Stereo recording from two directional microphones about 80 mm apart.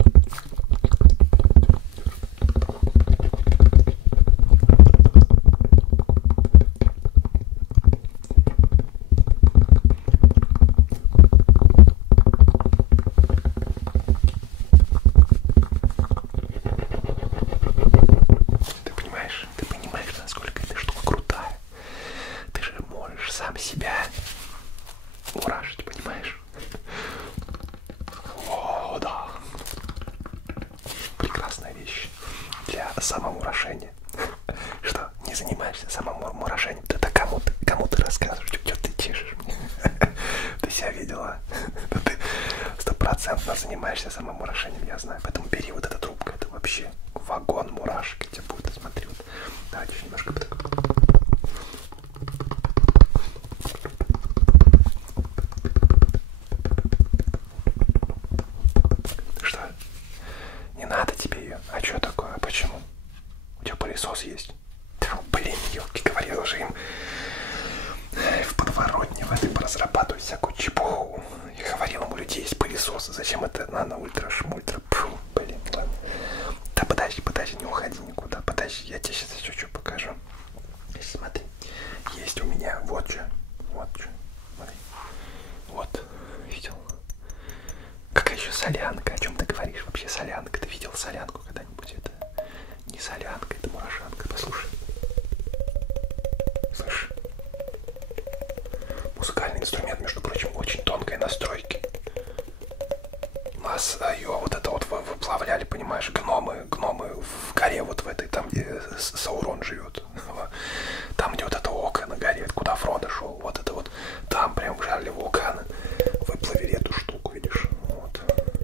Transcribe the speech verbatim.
Себя мурашить, понимаешь? О, да. Прекрасная вещь для самомурашения. Что, не занимаешься самомурашением? Да кому ты, кому ты рассказываешь? Что ты чешешь мне? Ты себя видела? Ты стопроцентно занимаешься самомурашением, я знаю. Поэтому бери вот эту трубку, это вообще вагон мурашек. Я тебе буду, смотри, вот. Давайте еще немножко так. А что такое? А почему? У тебя пылесос есть? Да, блин, елки, говорил же им в подворотне в этой разрабатывать всякую чепуху. Я говорил им, у людей есть пылесосы. Зачем это надо? Ультра шмультра. Фу, блин, ладно. Да подожди, подожди, не уходи никуда. Подожди, я тебе сейчас еще что покажу. Смотри, есть у меня вот что. Вот что. Смотри. Вот, видел? Какая еще солянка? О чем ты говоришь вообще? Солянка. Ты видел солянку когда-нибудь? Это не солянка, это мурашанка. Послушай. Слышишь? Музыкальный инструмент, между прочим, очень тонкой настройки. У нас ее вот это вот выплавляли, понимаешь, гномы, гномы в горе вот в этой, там, где Саурон живет. Там, где вот это око на горе, куда Фродо шел. Вот это вот, там прям в жарле вулкана выплавили эту штуку, видишь? Вот.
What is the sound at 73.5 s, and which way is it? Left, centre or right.
Speech, centre.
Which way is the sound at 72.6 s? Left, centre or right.
Left.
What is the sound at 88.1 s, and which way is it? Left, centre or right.
Whispering, centre.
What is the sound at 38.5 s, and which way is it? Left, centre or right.
Whispering, left.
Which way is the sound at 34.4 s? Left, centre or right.
Left.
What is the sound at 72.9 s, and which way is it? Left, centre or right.
Speech, left.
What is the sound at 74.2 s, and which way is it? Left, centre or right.
Speech, right.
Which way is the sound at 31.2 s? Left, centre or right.
Centre.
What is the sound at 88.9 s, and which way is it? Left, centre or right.
Whispering, left.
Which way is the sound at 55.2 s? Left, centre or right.
Right.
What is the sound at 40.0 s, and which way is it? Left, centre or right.
Whispering, centre.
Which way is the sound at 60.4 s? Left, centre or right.
Centre.